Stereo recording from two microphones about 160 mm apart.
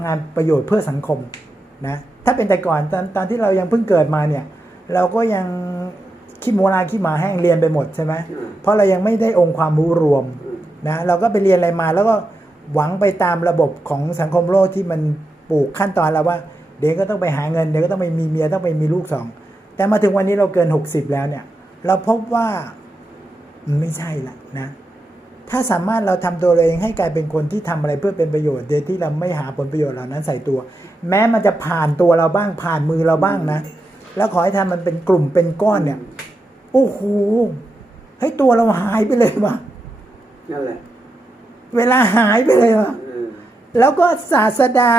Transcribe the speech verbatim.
งานประโยชน์เพื่อสังคมนะถ้าเป็นแต่ก่อนตอนตอนที่เรายังเพิ่งเกิดมาเนี่ยเราก็ยังขี้โมนาขี้หมาแห้งเรียนไปหมดใช่ไหมเพราะเรายังไม่ได้องค์ความรู้รวมนะเราก็ไปเรียนอะไรมาแล้วก็หวังไปตามระบบของสังคมโลกที่มันปลูกขั้นตอนแล้วว่าเด็กก็ต้องไปหาเงินเด็กก็ต้องไปมีเมียต้องไปมีลูกสองแต่มาถึงวันนี้เราเกินหกสิบแล้วเนี่ยเราพบว่ามันไม่ใช่ละนะถ้าสามารถเราทำตัวเองให้กลายเป็นคนที่ทำอะไรเพื่อเป็นประโยชน์โดยที่เราไม่หาผลประโยชน์เหล่านั้นใส่ตัวแม้มันจะผ่านตัวเราบ้างผ่านมือเราบ้างนะแล้วขอให้ทำมันเป็นกลุ่มเป็นก้อนเนี่ยโอ้โหให้ตัวเราหายไปเลยว่ะนั่นแหละเวลาหายไปเลยว่ะแล้วก็ศาสดา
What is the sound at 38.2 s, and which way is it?
A woman's voice, 15° left (ahead or behind).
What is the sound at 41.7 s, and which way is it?
A woman's voice, 15° left (ahead or behind).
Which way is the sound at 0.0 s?
15° left (ahead or behind).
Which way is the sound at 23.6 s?
15° left (ahead or behind).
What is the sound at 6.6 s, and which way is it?
Speech, 15° left (ahead or behind).